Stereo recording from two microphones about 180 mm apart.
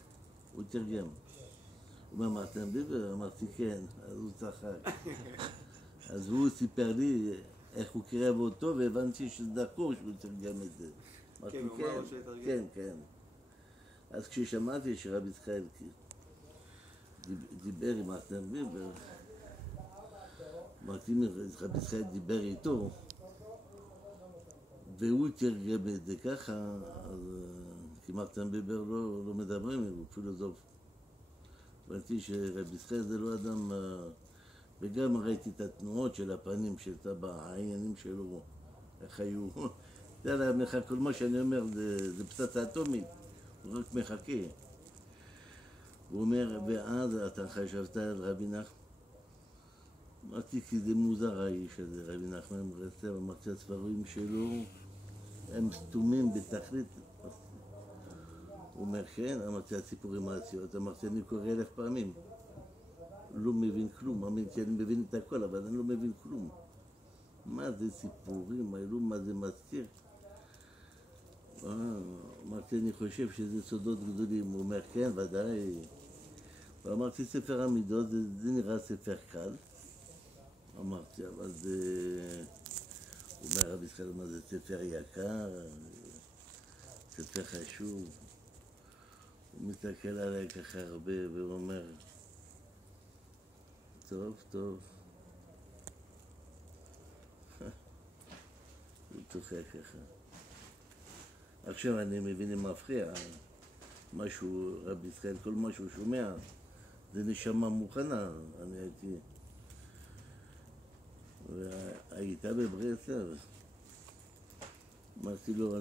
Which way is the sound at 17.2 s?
20° right (ahead or behind).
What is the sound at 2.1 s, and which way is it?
A man's voice, 5° left (ahead or behind).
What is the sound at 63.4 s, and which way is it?
Speech, 5° right (ahead or behind).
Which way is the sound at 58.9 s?
Centre (ahead or behind).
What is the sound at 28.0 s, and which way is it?
Speech, centre (ahead or behind).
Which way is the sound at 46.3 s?
5° left (ahead or behind).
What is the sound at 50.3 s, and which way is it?
Speech, 5° left (ahead or behind).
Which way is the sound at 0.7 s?
5° left (ahead or behind).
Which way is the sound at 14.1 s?
Centre (ahead or behind).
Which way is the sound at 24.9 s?
Centre (ahead or behind).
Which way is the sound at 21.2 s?
Centre (ahead or behind).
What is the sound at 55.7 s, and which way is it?
Speech, 10° right (ahead or behind).